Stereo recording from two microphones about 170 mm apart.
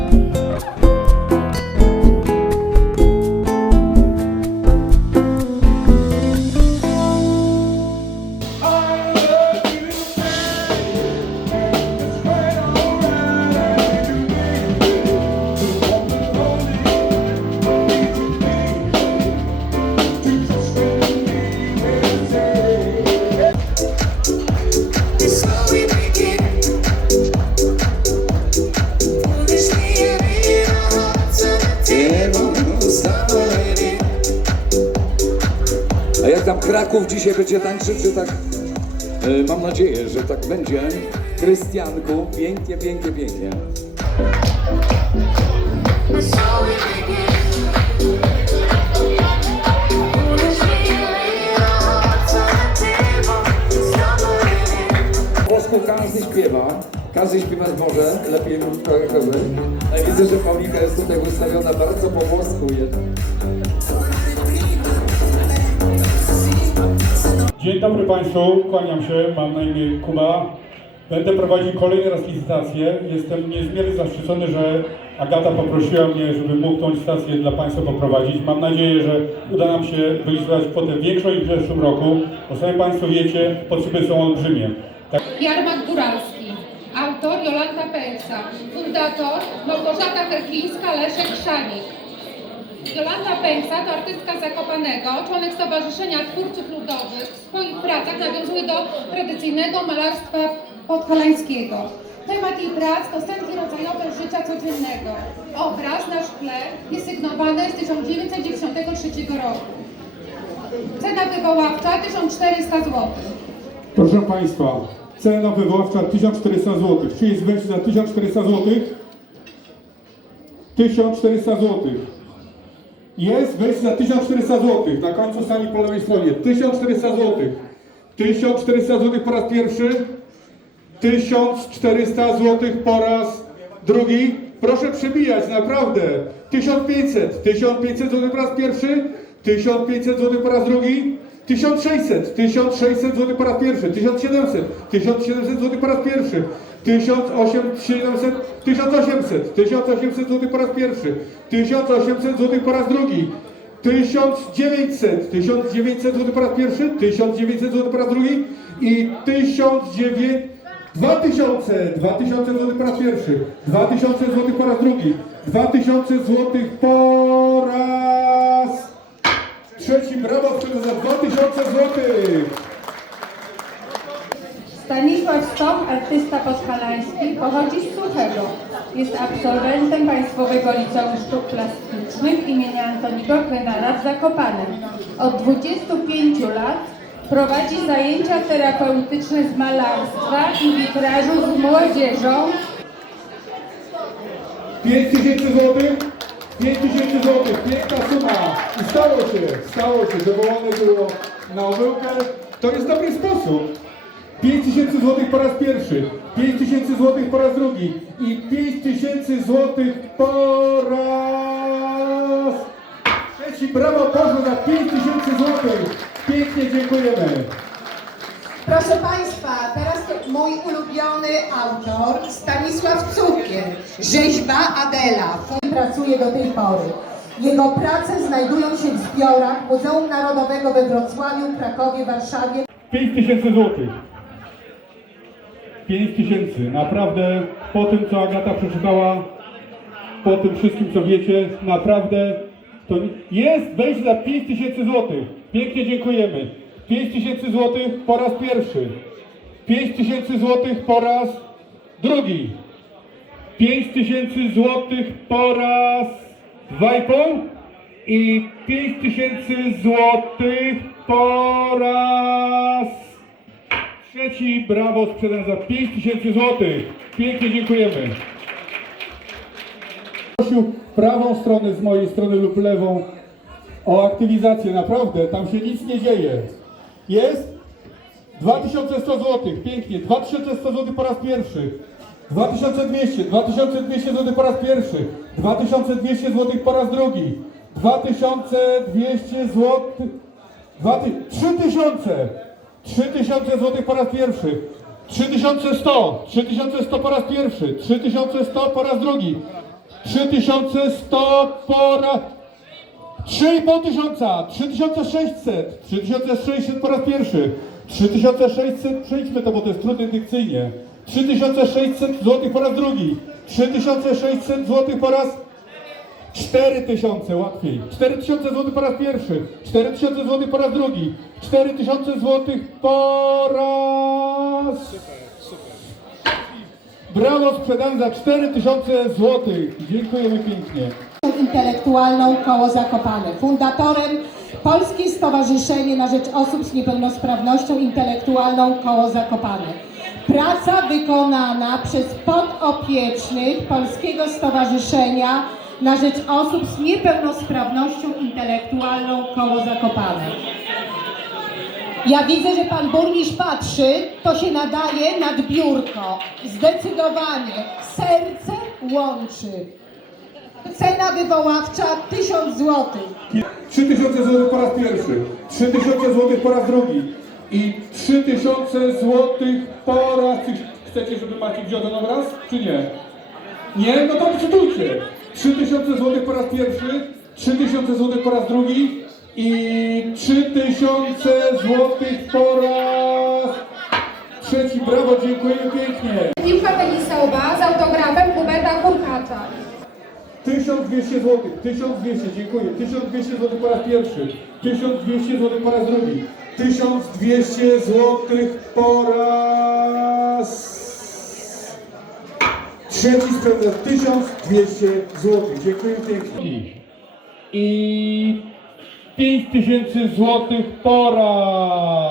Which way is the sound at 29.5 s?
55° left (ahead or behind).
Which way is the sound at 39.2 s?
40° left (ahead or behind).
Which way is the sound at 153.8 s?
60° left (ahead or behind).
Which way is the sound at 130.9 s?
60° left (ahead or behind).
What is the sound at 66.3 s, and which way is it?
Music, 90° left.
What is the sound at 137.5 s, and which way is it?
Speech, 55° left (ahead or behind).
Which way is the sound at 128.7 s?
45° left (ahead or behind).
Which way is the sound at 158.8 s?
65° left (ahead or behind).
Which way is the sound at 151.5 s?
60° left (ahead or behind).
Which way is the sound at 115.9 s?
45° left (ahead or behind).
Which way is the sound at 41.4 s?
35° left (ahead or behind).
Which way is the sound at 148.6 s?
60° left (ahead or behind).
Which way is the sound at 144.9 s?
60° left (ahead or behind).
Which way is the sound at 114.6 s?
35° left (ahead or behind).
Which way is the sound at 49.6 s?
25° left (ahead or behind).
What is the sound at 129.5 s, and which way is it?
A man's voice, 70° left (ahead or behind).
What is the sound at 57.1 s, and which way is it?
Speech, 90° left.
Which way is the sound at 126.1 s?
90° left.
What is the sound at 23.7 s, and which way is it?
Music, 55° left (ahead or behind).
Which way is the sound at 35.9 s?
40° left (ahead or behind).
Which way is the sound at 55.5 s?
90° left.